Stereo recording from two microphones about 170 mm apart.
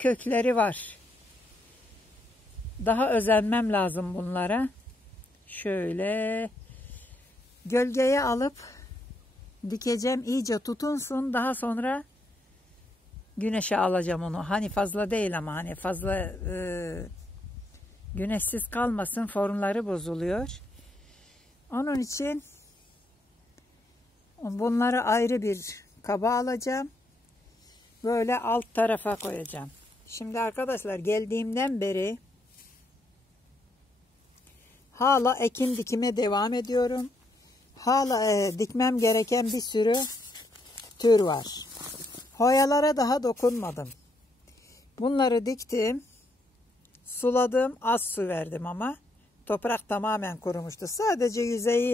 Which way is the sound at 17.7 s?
10° left (ahead or behind).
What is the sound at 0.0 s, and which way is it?
Speech, 10° left (ahead or behind).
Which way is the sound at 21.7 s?
15° left (ahead or behind).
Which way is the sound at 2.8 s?
10° left (ahead or behind).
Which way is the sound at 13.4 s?
5° left (ahead or behind).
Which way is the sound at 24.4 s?
15° left (ahead or behind).